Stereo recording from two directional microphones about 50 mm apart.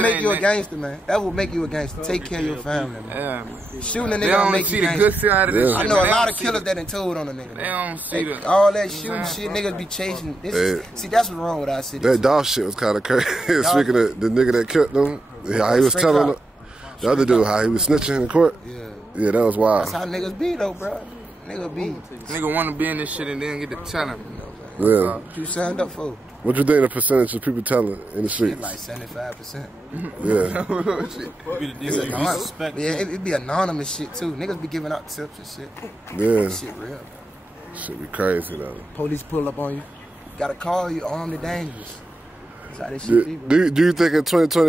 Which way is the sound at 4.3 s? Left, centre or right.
Right.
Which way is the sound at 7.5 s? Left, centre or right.
Right.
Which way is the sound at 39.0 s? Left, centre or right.
Left.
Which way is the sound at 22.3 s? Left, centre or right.
Right.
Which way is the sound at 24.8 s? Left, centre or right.
Right.